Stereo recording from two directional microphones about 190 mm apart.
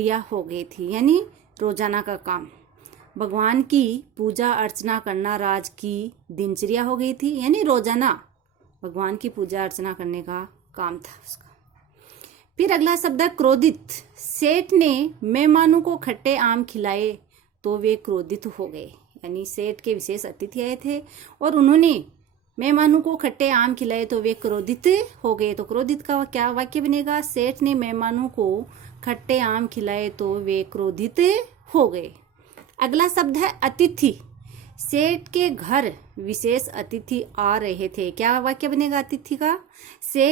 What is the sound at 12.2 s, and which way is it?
A woman's voice, 35° right (ahead or behind).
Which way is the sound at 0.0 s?
40° right (ahead or behind).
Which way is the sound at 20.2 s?
35° right (ahead or behind).